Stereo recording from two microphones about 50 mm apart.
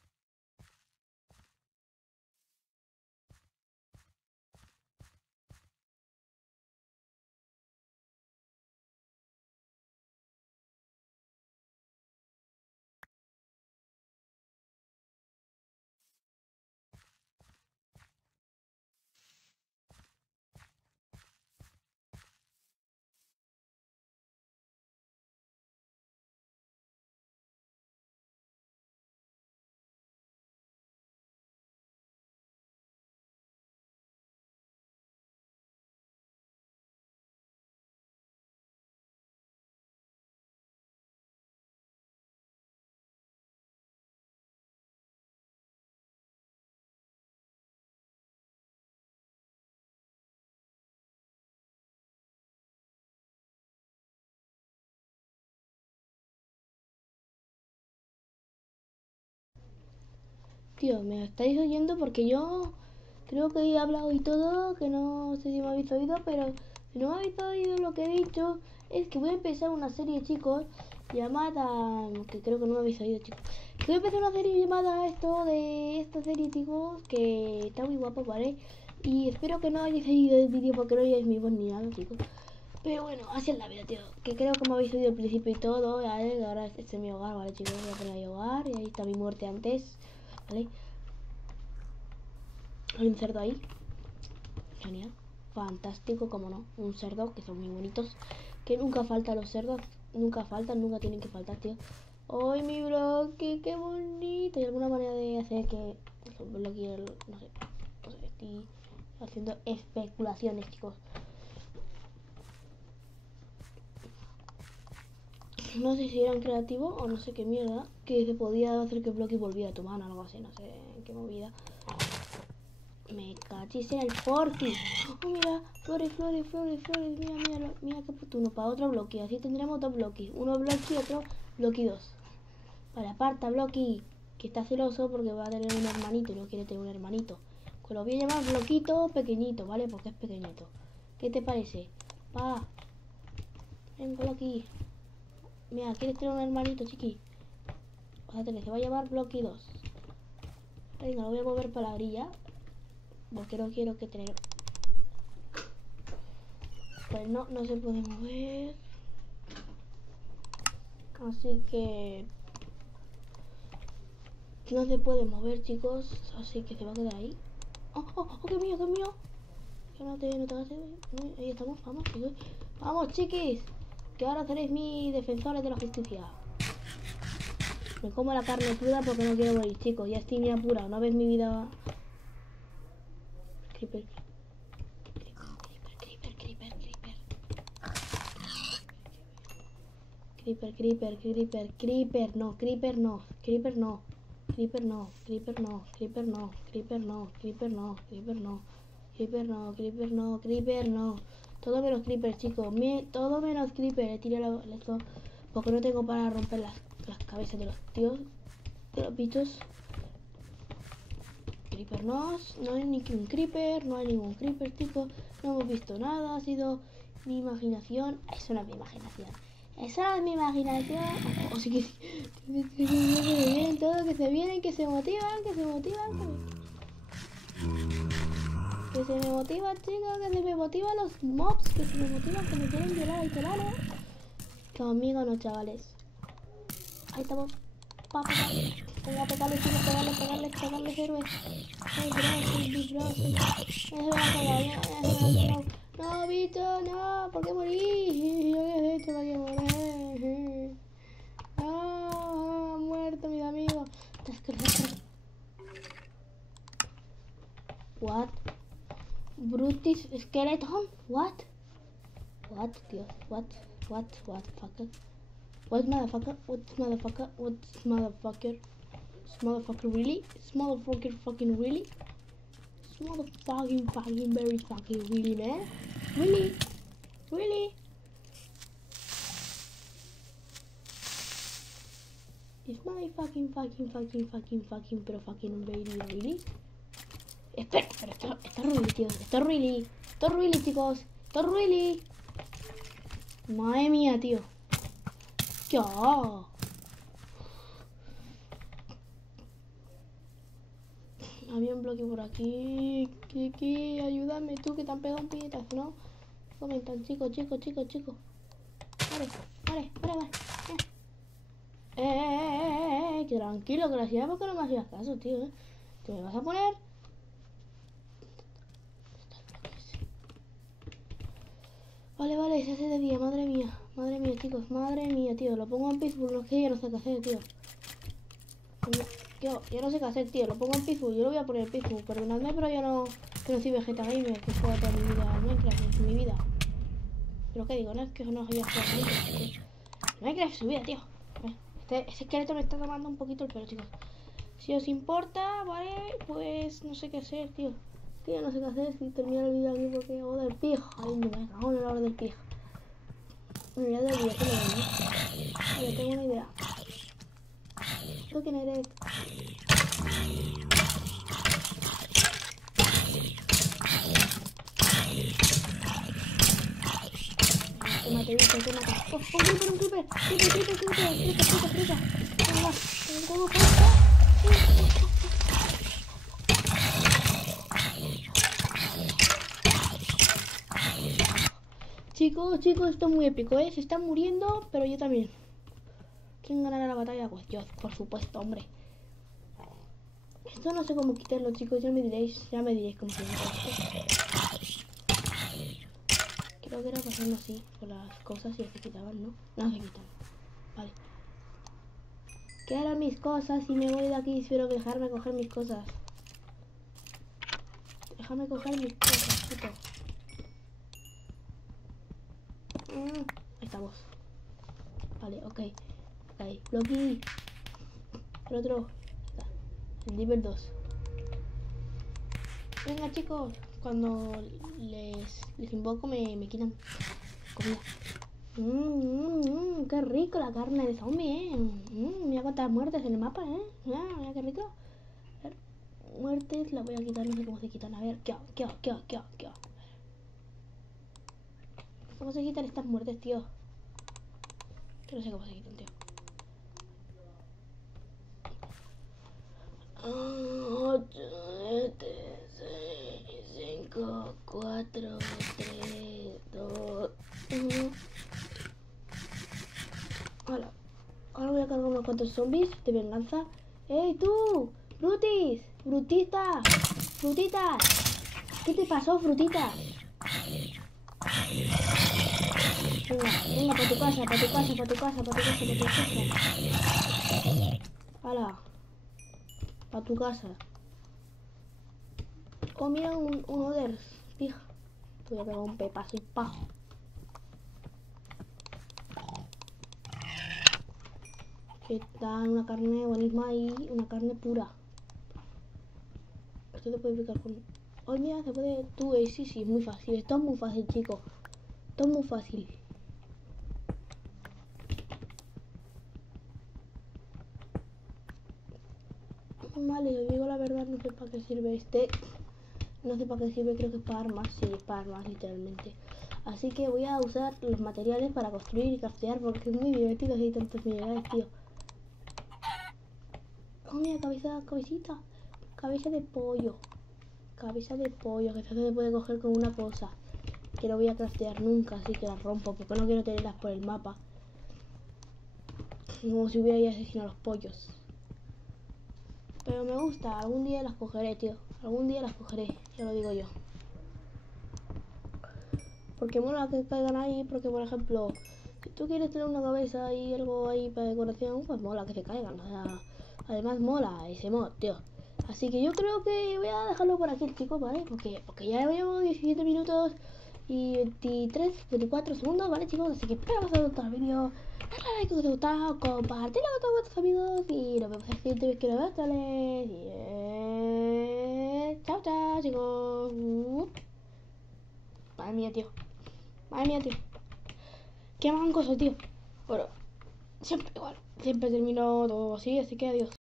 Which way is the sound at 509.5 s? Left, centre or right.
Left.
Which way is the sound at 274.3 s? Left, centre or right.
Right.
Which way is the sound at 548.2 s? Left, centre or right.
Centre.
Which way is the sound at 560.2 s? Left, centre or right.
Left.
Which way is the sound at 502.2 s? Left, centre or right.
Left.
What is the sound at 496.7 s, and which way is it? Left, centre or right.
Speech, left.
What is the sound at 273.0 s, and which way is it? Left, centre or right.
Speech, centre.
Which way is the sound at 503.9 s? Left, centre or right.
Centre.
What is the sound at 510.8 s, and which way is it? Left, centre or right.
Speech, left.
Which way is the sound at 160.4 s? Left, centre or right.
Centre.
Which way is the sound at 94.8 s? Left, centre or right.
Centre.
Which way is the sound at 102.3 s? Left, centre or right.
Left.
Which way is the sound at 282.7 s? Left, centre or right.
Left.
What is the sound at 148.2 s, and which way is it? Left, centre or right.
Speech, centre.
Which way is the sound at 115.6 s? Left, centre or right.
Centre.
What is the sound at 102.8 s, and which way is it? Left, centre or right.
Child singing, left.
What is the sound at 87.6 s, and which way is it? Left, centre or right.
Speech, centre.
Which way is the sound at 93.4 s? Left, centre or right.
Left.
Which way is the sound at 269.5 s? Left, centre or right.
Centre.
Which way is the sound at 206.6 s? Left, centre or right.
Left.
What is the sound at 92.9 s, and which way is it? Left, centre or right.
Speech, left.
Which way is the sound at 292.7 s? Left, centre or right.
Centre.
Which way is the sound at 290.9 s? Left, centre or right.
Left.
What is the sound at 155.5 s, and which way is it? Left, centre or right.
Dog, left.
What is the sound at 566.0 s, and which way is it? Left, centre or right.
Speech, left.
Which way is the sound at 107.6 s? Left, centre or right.
Left.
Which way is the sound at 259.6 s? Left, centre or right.
Left.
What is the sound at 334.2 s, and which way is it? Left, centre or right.
A child's voice, centre.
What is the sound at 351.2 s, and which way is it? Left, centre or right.
Speech, left.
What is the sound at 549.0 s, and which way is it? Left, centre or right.
A woman's voice, left.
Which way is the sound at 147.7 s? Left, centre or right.
Left.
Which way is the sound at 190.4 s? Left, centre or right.
Left.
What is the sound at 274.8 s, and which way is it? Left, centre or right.
Speech, centre.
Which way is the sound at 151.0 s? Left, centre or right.
Centre.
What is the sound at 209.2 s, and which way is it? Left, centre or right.
Speech, left.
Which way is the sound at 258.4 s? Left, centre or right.
Left.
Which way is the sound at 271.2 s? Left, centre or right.
Centre.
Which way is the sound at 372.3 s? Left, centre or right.
Centre.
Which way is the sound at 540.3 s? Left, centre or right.
Centre.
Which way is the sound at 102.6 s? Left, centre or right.
Centre.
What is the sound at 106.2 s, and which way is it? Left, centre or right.
Speech, left.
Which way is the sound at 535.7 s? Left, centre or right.
Left.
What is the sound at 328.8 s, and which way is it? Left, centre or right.
Speech, centre.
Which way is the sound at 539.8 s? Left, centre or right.
Centre.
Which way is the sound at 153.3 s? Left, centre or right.
Centre.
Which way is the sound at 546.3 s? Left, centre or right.
Left.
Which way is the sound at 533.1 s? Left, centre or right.
Left.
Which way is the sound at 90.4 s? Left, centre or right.
Centre.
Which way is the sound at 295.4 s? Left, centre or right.
Centre.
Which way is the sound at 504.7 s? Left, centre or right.
Left.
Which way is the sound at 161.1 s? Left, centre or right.
Left.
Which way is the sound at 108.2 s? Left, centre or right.
Centre.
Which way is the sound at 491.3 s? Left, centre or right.
Left.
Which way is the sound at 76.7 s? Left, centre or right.
Left.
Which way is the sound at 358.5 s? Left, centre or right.
Left.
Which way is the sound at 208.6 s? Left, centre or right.
Left.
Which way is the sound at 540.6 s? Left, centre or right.
Centre.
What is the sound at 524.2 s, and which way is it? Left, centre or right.
Speech, left.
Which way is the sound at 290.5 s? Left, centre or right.
Centre.